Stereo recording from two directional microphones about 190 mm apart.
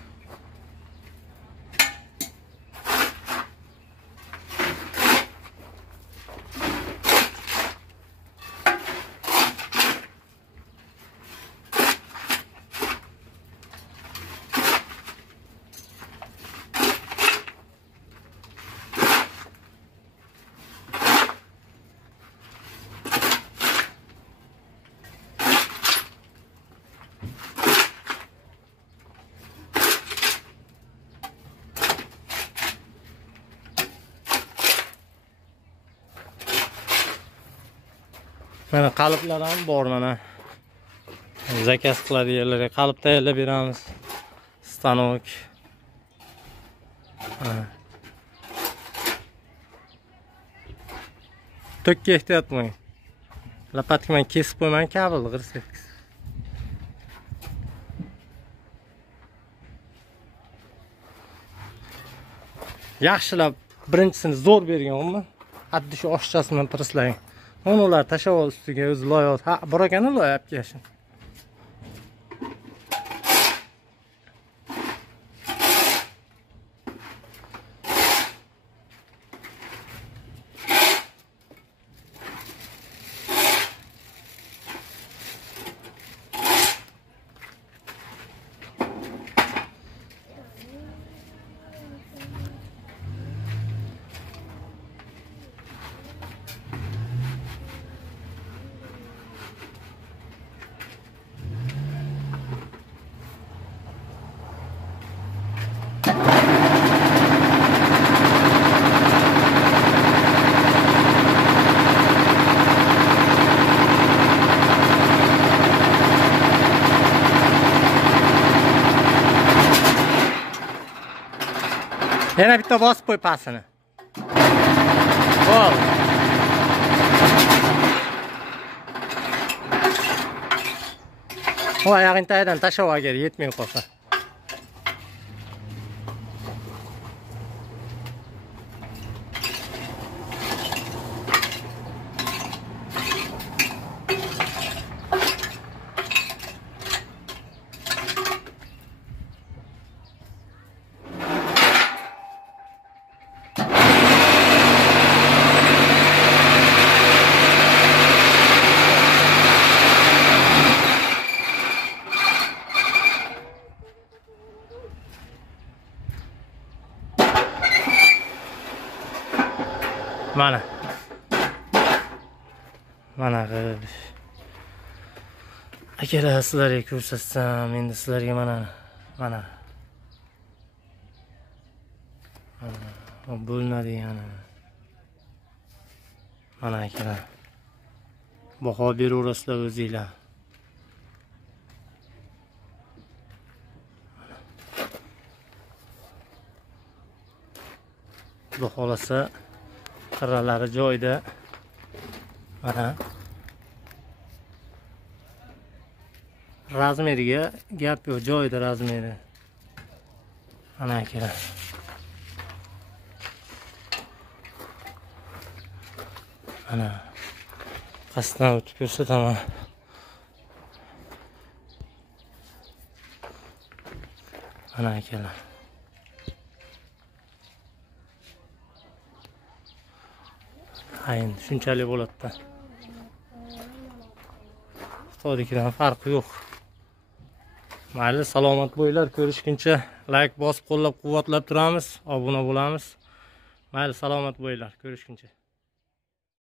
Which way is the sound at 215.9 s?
15° left (ahead or behind).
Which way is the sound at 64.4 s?
25° right (ahead or behind).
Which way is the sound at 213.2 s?
50° right (ahead or behind).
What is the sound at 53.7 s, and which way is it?
Speech, 10° right (ahead or behind).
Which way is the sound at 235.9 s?
5° left (ahead or behind).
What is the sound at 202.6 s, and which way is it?
Speech, centre (ahead or behind).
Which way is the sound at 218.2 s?
Centre (ahead or behind).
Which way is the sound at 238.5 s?
15° right (ahead or behind).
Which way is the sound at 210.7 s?
10° left (ahead or behind).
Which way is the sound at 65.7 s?
20° right (ahead or behind).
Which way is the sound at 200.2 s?
10° left (ahead or behind).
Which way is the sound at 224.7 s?
10° left (ahead or behind).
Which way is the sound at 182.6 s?
10° left (ahead or behind).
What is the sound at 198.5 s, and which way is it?
Speech, 15° right (ahead or behind).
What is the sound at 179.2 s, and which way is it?
Speech, 10° left (ahead or behind).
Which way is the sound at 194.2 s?
20° left (ahead or behind).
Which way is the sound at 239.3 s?
20° right (ahead or behind).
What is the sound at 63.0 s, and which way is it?
Speech, 5° right (ahead or behind).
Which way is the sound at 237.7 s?
Centre (ahead or behind).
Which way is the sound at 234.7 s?
Centre (ahead or behind).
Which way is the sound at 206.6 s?
10° left (ahead or behind).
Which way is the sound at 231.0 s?
15° left (ahead or behind).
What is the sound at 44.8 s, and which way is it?
Speech, centre (ahead or behind).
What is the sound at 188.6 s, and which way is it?
Speech, 5° left (ahead or behind).